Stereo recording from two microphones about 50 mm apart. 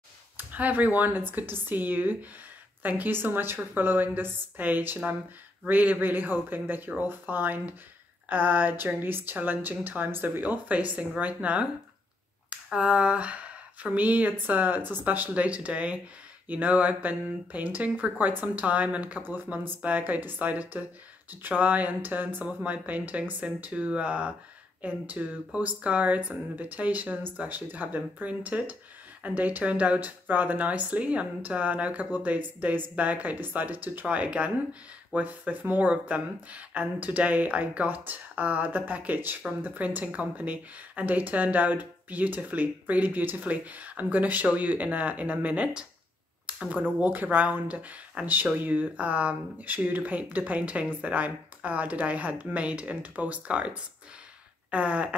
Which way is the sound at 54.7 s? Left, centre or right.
Right.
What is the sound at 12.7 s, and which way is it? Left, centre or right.
Speech, right.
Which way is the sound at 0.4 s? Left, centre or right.
Right.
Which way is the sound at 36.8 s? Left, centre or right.
Right.